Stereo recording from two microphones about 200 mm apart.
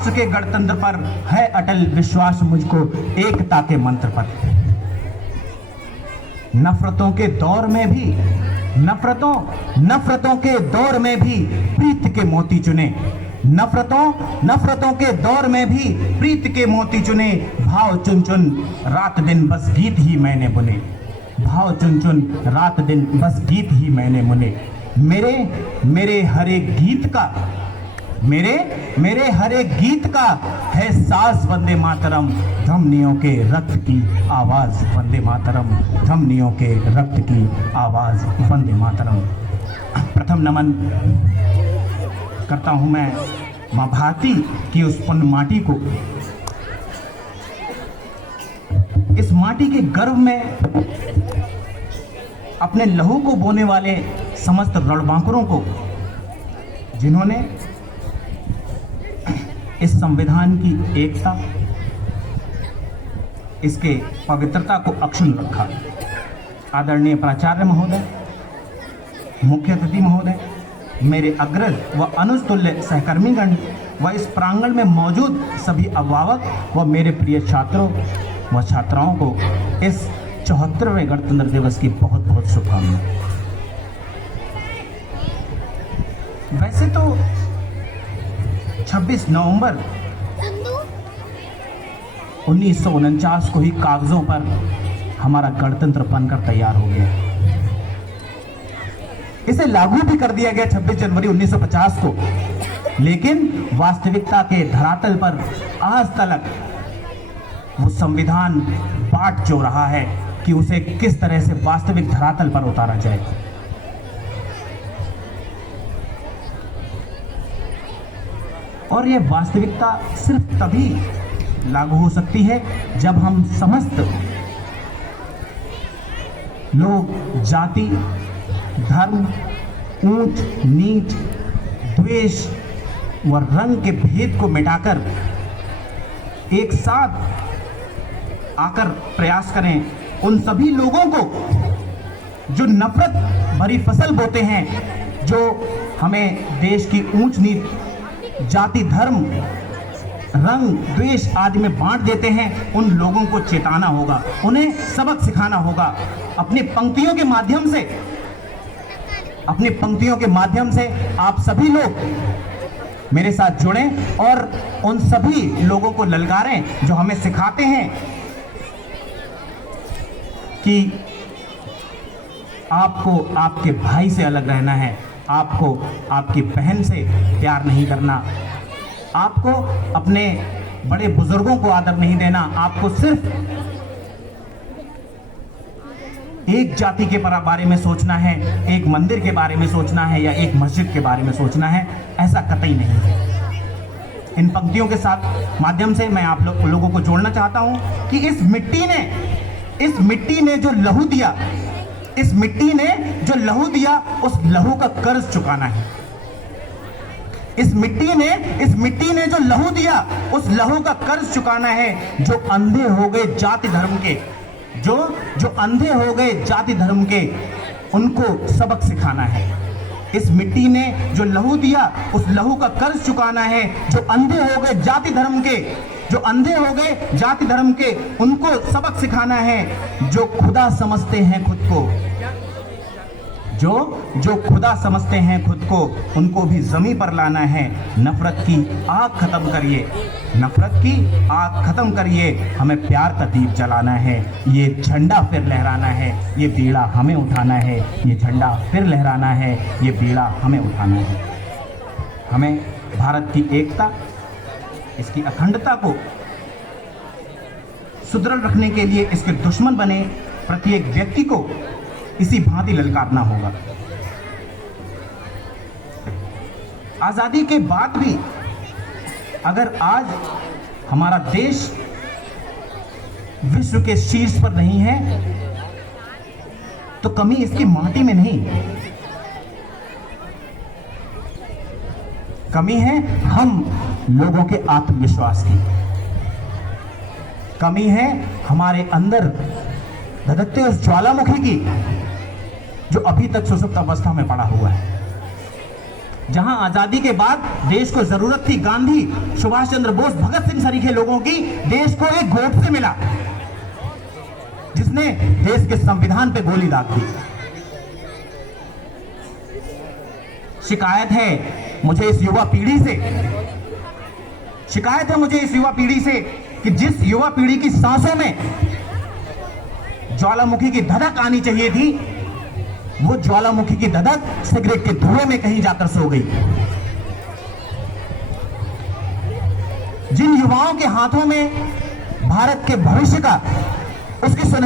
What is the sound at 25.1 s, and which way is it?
A man's voice, 60° right (ahead or behind).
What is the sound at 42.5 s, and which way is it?
A man's voice, 60° right (ahead or behind).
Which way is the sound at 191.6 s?
60° right (ahead or behind).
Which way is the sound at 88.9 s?
60° right (ahead or behind).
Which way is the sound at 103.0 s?
60° right (ahead or behind).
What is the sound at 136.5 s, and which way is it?
A man's voice, 60° right (ahead or behind).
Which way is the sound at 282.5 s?
60° right (ahead or behind).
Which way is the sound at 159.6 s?
60° right (ahead or behind).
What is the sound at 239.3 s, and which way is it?
A man's voice, 60° right (ahead or behind).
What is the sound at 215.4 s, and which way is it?
A man's voice, 60° right (ahead or behind).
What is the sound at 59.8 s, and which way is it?
A man's voice, 60° right (ahead or behind).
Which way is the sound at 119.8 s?
60° right (ahead or behind).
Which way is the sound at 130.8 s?
60° right (ahead or behind).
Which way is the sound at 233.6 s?
60° right (ahead or behind).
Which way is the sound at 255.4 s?
60° right (ahead or behind).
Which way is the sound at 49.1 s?
60° right (ahead or behind).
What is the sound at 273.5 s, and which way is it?
Speech, 60° right (ahead or behind).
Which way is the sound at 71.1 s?
60° right (ahead or behind).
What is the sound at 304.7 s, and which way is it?
Speech, 60° right (ahead or behind).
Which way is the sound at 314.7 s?
60° right (ahead or behind).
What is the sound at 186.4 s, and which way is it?
A man's voice, 60° right (ahead or behind).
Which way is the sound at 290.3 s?
60° right (ahead or behind).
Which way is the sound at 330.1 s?
60° right (ahead or behind).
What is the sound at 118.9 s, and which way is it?
Speech, 60° right (ahead or behind).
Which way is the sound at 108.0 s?
60° right (ahead or behind).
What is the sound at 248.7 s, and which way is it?
A man's voice, 60° right (ahead or behind).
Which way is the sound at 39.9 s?
60° right (ahead or behind).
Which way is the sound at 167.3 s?
60° right (ahead or behind).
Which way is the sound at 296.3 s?
60° right (ahead or behind).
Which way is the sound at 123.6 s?
65° right (ahead or behind).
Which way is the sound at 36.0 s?
60° right (ahead or behind).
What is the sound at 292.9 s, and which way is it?
Speech, 65° right (ahead or behind).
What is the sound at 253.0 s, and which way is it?
A man's voice, 60° right (ahead or behind).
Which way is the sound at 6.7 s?
60° right (ahead or behind).